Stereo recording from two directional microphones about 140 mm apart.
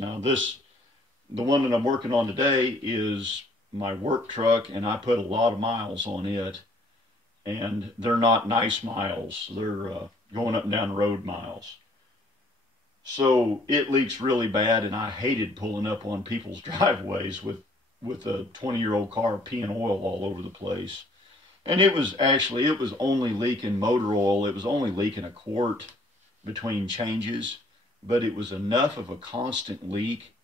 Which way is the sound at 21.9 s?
35° right (ahead or behind).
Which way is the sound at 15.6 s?
25° right (ahead or behind).